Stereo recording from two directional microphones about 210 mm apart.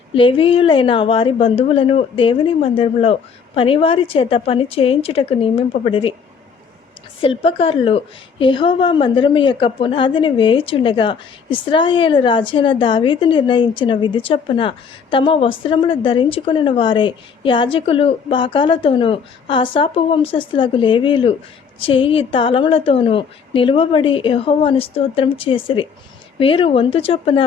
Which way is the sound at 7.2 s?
25° left (ahead or behind).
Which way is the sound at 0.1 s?
25° left (ahead or behind).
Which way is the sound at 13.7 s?
25° left (ahead or behind).